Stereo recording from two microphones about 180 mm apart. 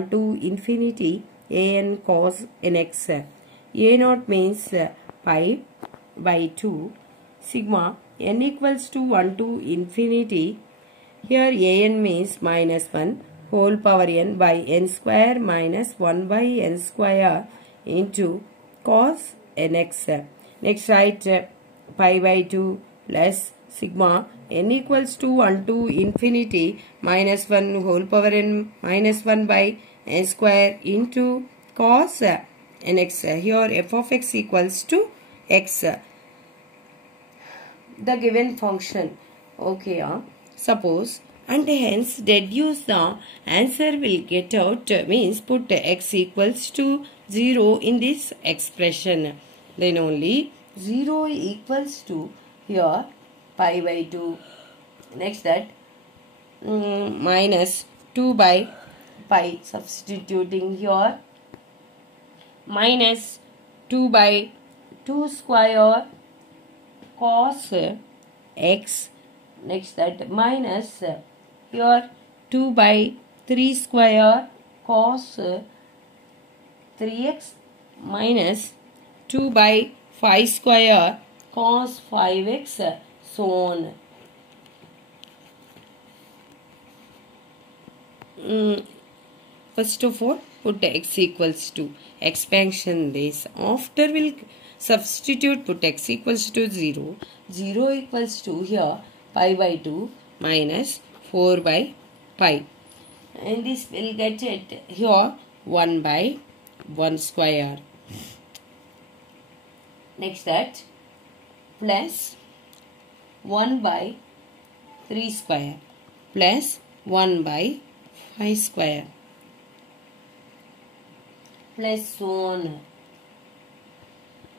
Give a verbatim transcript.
to infinity an cos nx. A naught means pi by two. Sigma n equals to one to infinity. Here an means minus one whole power n by n square minus one by n square into cos nx. Next write pi by two plus sigma n equals to one to infinity minus one whole power n minus one by n square into cos nx. Here f of x equals to x. The given function. Okay, uh, suppose and hence deduce the answer will get out, means put x equals to zero in this expression. Then only zero equals to here pi by two. Next that um, minus two by pi, substituting here minus two by two square cos x. Next that minus here two by three square cos three x minus two by five square cos five x, so on. Mm, first of all put x equals to expansion this. After will substitute put x equals to zero. zero equals to here pi by two minus four by pi. And this will get it here one by one square. Next that plus one by three square plus one by five square plus so on.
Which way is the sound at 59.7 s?
40° right (ahead or behind).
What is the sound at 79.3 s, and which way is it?
Speech, 60° right (ahead or behind).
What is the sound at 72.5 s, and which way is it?
Speech, 65° right (ahead or behind).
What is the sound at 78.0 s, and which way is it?
Speech, 70° right (ahead or behind).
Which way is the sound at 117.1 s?
60° right (ahead or behind).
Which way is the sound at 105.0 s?
60° right (ahead or behind).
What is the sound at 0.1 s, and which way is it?
A woman's voice, 90° right.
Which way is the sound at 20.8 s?
90° right.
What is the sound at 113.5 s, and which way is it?
Speech, 50° right (ahead or behind).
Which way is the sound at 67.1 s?
50° right (ahead or behind).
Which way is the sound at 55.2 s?
50° right (ahead or behind).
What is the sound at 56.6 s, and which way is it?
A woman's voice, 65° right (ahead or behind).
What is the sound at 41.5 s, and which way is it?
A woman's voice, 60° right (ahead or behind).